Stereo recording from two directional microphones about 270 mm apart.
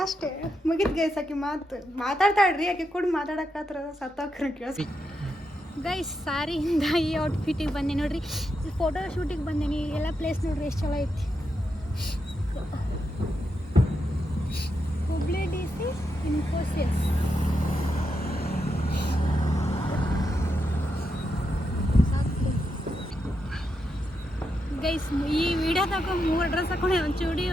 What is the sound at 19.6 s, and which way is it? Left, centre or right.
Vehicle, left.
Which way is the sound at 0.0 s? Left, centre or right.
Centre.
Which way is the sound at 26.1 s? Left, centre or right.
Left.